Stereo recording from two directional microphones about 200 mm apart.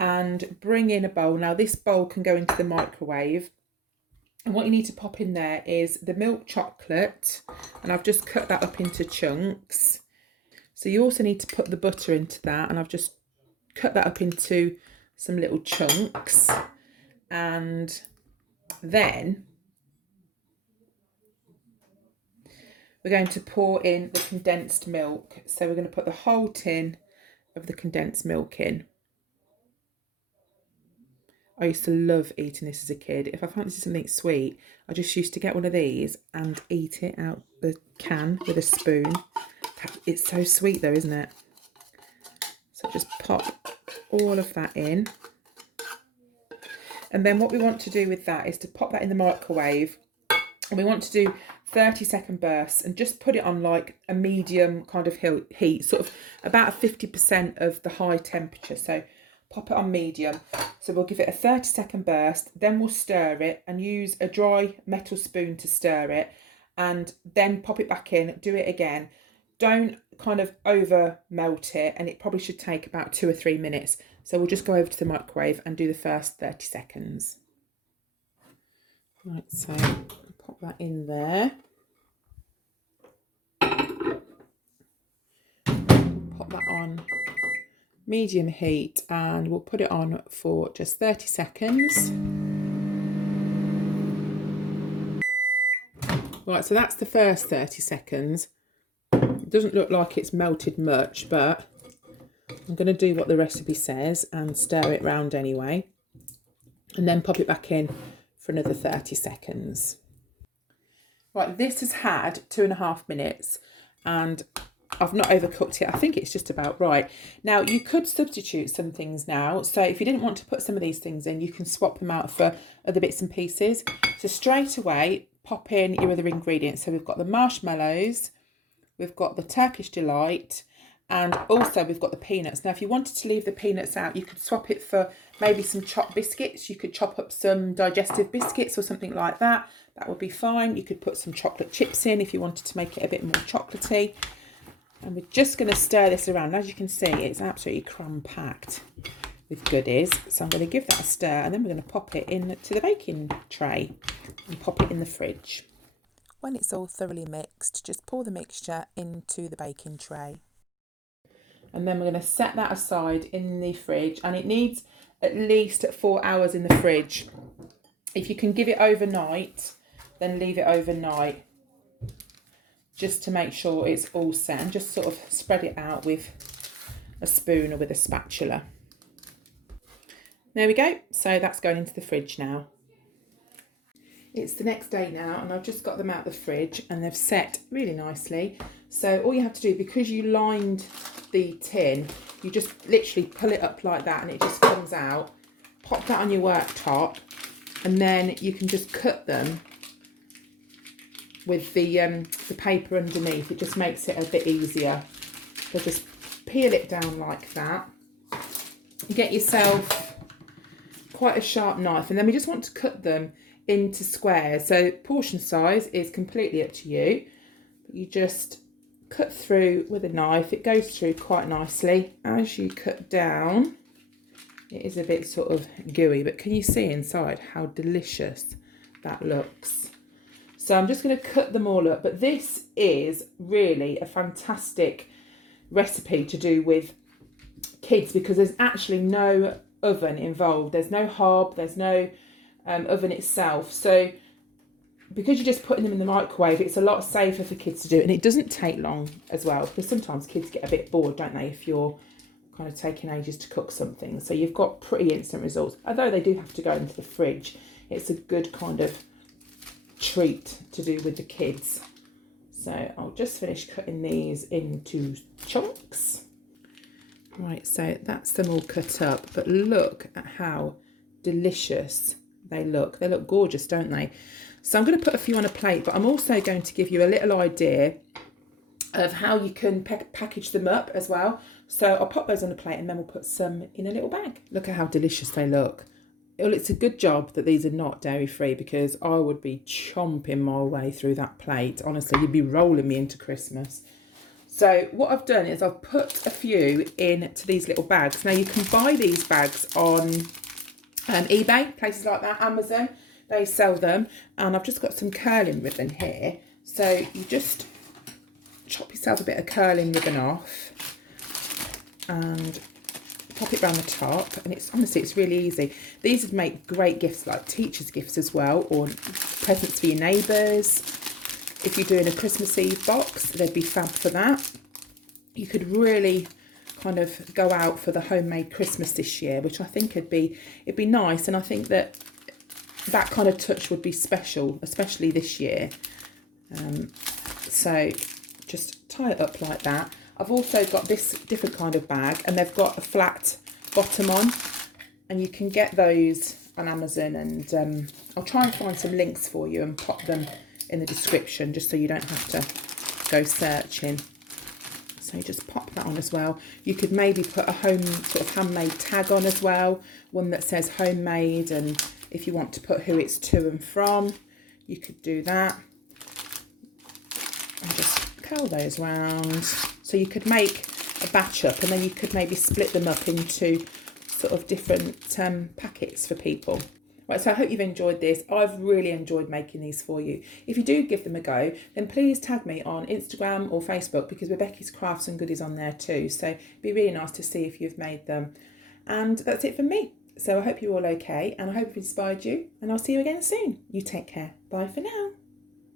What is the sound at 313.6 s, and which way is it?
Speech, 45° left (ahead or behind).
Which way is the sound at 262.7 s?
35° left (ahead or behind).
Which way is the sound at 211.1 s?
50° left (ahead or behind).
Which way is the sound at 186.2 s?
45° left (ahead or behind).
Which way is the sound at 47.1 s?
55° right (ahead or behind).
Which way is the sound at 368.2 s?
45° left (ahead or behind).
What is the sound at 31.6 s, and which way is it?
Speech, 40° right (ahead or behind).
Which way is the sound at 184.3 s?
50° left (ahead or behind).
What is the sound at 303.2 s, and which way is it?
Speech, 55° left (ahead or behind).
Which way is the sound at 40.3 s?
50° right (ahead or behind).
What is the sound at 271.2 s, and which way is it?
Speech, 30° left (ahead or behind).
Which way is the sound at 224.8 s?
45° left (ahead or behind).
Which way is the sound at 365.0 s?
45° left (ahead or behind).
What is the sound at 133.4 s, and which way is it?
Speech, 10° left (ahead or behind).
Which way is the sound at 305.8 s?
55° left (ahead or behind).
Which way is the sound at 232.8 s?
35° left (ahead or behind).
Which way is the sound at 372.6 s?
35° left (ahead or behind).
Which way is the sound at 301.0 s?
45° left (ahead or behind).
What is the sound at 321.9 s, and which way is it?
Speech, 50° left (ahead or behind).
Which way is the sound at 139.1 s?
15° right (ahead or behind).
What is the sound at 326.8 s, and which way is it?
Speech, 45° left (ahead or behind).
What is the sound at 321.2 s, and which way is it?
Crumpling, 5° left (ahead or behind).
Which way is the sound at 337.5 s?
45° left (ahead or behind).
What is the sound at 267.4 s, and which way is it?
Speech, 45° left (ahead or behind).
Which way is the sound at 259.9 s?
30° left (ahead or behind).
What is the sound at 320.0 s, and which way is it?
Speech, 50° left (ahead or behind).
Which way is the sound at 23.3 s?
50° right (ahead or behind).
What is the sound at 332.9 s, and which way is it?
Speech, 45° left (ahead or behind).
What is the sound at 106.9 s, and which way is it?
Speech, 30° left (ahead or behind).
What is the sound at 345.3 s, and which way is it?
Speech, 50° left (ahead or behind).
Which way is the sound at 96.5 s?
35° left (ahead or behind).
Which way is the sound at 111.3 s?
15° left (ahead or behind).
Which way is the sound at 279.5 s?
40° left (ahead or behind).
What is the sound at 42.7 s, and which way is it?
Dishes, 50° right (ahead or behind).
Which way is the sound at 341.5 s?
35° left (ahead or behind).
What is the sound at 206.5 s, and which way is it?
Speech, 40° left (ahead or behind).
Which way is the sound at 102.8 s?
30° left (ahead or behind).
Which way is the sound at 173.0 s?
45° right (ahead or behind).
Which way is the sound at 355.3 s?
45° left (ahead or behind).